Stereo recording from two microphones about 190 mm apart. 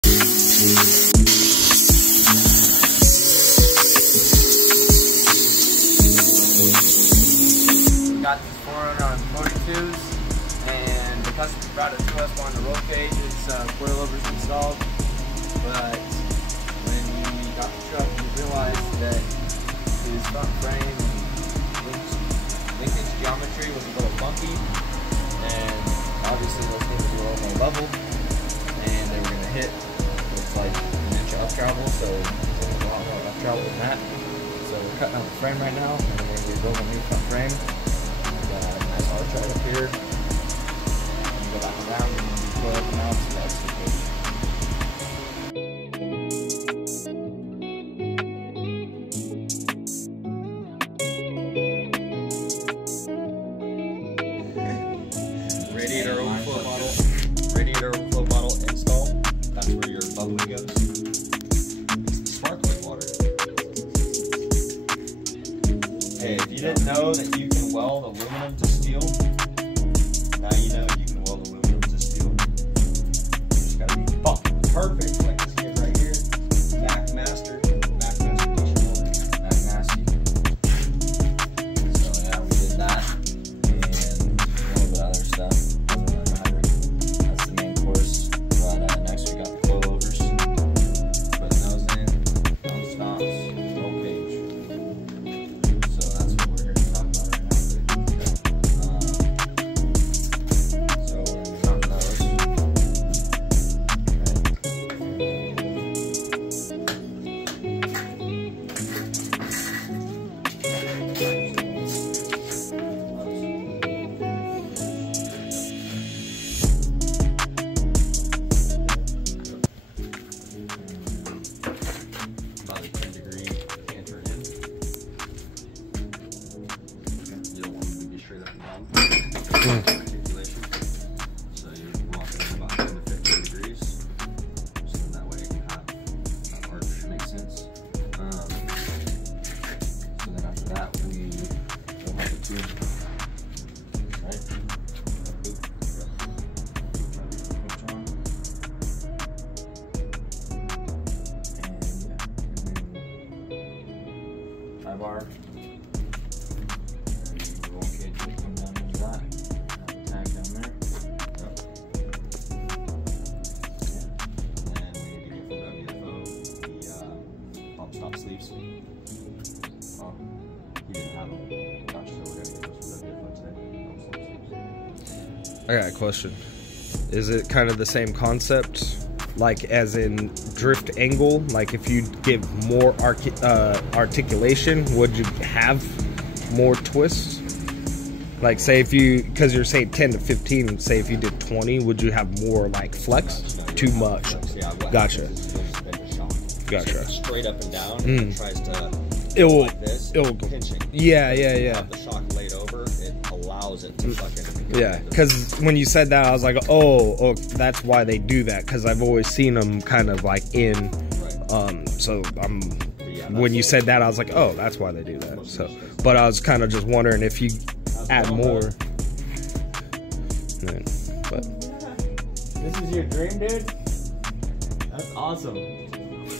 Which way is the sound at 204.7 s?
Centre (ahead or behind).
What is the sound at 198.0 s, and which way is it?
Speech, 55° left (ahead or behind).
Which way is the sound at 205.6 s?
55° left (ahead or behind).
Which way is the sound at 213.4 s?
55° left (ahead or behind).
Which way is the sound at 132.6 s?
Centre (ahead or behind).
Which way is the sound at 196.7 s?
60° left (ahead or behind).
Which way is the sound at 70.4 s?
15° right (ahead or behind).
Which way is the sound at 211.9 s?
55° left (ahead or behind).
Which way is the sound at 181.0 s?
60° left (ahead or behind).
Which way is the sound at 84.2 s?
Centre (ahead or behind).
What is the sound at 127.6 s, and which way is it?
Music, centre (ahead or behind).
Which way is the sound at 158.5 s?
Centre (ahead or behind).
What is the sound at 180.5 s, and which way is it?
Typing, 60° left (ahead or behind).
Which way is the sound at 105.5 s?
Centre (ahead or behind).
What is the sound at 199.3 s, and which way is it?
Speech, 60° left (ahead or behind).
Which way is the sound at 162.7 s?
Centre (ahead or behind).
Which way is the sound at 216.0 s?
50° left (ahead or behind).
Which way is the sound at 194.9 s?
45° left (ahead or behind).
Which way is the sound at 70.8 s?
Centre (ahead or behind).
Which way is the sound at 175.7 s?
55° left (ahead or behind).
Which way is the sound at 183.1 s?
60° left (ahead or behind).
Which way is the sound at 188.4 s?
55° left (ahead or behind).